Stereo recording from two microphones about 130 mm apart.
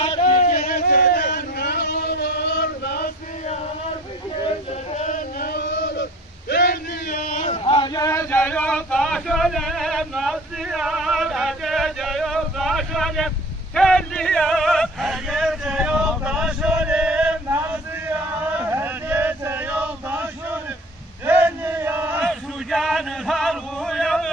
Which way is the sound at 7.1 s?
80° left.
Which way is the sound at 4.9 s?
75° left (ahead or behind).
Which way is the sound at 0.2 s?
65° left (ahead or behind).